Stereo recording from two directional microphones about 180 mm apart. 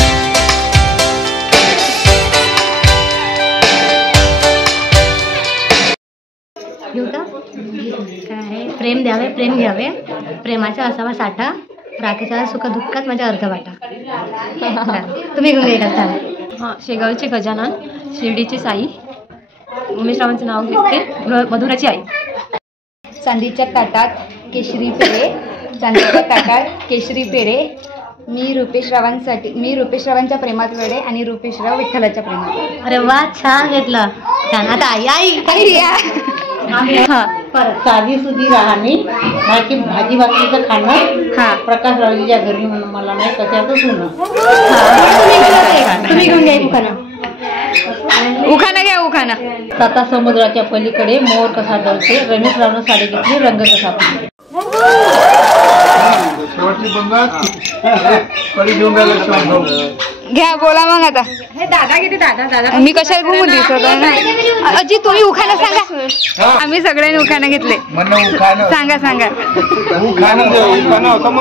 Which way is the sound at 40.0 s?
Centre (ahead or behind).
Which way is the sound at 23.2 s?
25° left (ahead or behind).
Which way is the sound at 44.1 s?
Centre (ahead or behind).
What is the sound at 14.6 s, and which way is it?
A woman's voice, 20° left (ahead or behind).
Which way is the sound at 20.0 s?
10° right (ahead or behind).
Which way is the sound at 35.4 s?
20° left (ahead or behind).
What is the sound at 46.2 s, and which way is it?
A woman's voice, 40° left (ahead or behind).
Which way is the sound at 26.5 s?
20° left (ahead or behind).